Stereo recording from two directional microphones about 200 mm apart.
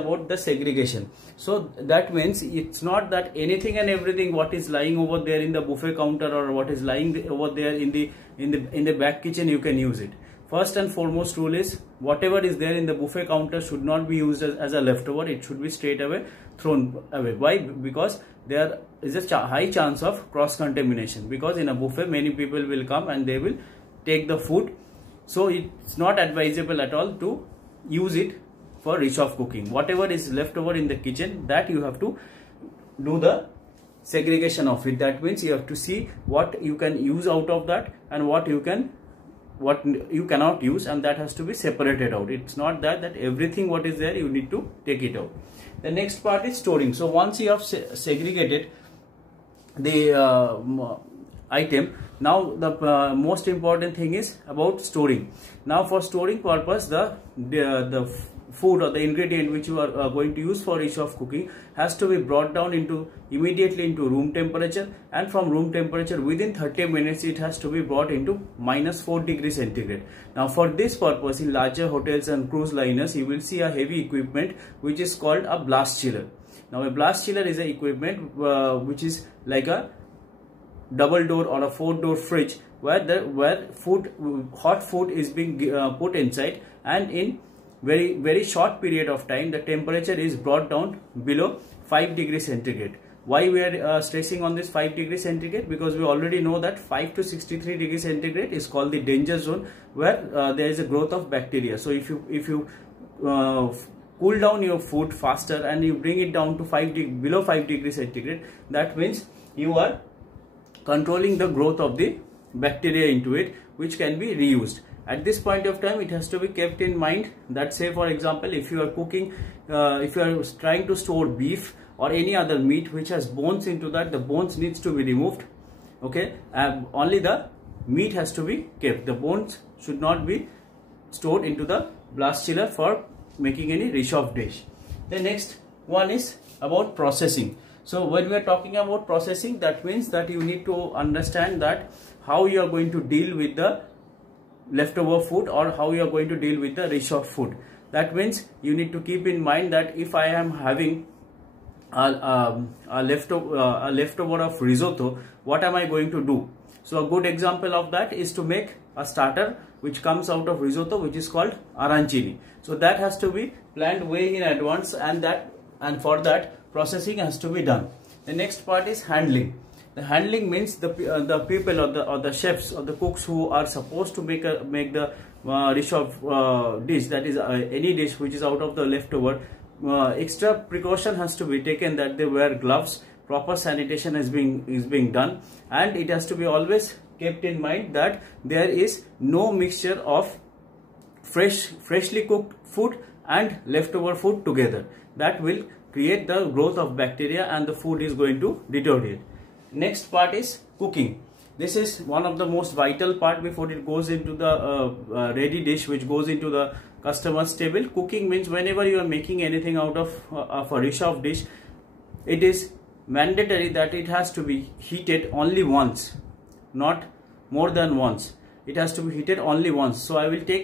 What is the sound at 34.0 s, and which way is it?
Speech, 15° left (ahead or behind).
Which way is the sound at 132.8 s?
10° left (ahead or behind).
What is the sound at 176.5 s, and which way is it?
Speech, 10° left (ahead or behind).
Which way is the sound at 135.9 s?
15° left (ahead or behind).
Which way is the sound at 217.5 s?
10° left (ahead or behind).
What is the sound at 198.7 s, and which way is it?
A man's voice, 10° left (ahead or behind).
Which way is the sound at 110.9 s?
15° left (ahead or behind).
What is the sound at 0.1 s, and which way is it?
Speech, 15° left (ahead or behind).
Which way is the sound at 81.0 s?
15° left (ahead or behind).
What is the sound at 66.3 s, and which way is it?
Speech, 10° left (ahead or behind).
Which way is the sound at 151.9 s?
10° left (ahead or behind).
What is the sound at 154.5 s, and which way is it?
Speech, 15° left (ahead or behind).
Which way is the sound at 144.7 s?
10° left (ahead or behind).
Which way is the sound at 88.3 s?
10° left (ahead or behind).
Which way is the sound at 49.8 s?
15° left (ahead or behind).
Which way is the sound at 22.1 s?
10° left (ahead or behind).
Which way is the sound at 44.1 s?
10° left (ahead or behind).